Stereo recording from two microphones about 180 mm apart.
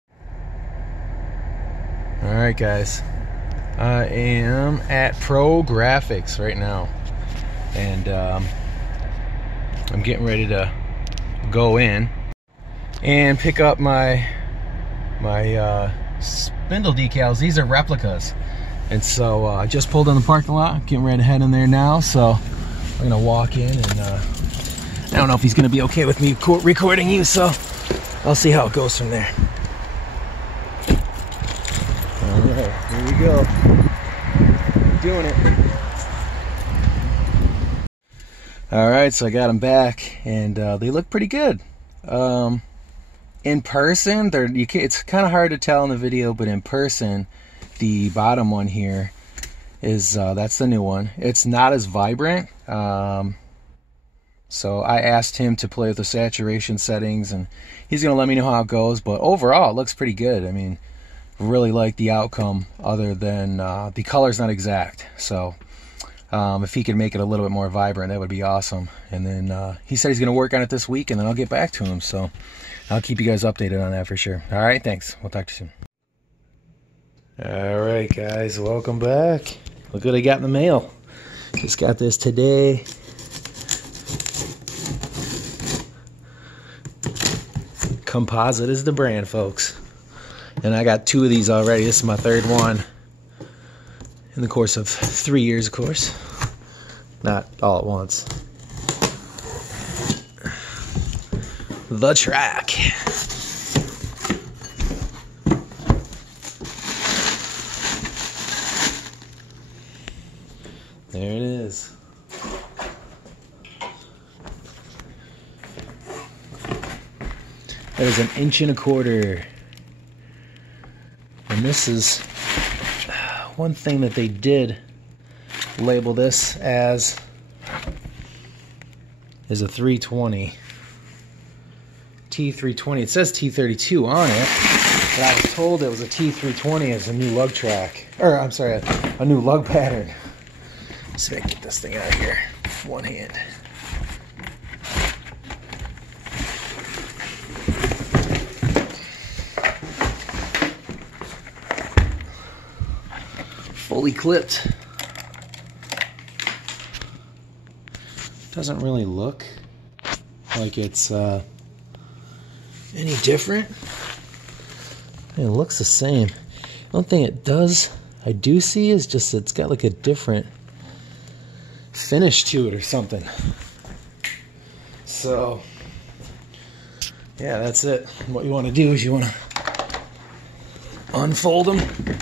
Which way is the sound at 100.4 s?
10° right (ahead or behind).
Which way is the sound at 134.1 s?
30° right (ahead or behind).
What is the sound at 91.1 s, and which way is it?
Speech, centre (ahead or behind).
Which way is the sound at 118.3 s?
15° right (ahead or behind).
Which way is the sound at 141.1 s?
20° right (ahead or behind).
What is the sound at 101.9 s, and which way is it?
Speech, 5° left (ahead or behind).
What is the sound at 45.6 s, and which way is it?
Speech, 10° left (ahead or behind).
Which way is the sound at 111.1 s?
5° left (ahead or behind).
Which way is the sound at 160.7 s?
35° right (ahead or behind).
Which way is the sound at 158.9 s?
35° right (ahead or behind).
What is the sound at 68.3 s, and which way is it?
Speech, 5° left (ahead or behind).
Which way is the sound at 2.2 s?
15° right (ahead or behind).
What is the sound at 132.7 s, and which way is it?
Speech, 30° right (ahead or behind).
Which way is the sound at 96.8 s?
20° right (ahead or behind).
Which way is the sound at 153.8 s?
10° right (ahead or behind).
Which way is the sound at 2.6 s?
Centre (ahead or behind).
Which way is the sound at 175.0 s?
45° right (ahead or behind).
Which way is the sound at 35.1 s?
15° right (ahead or behind).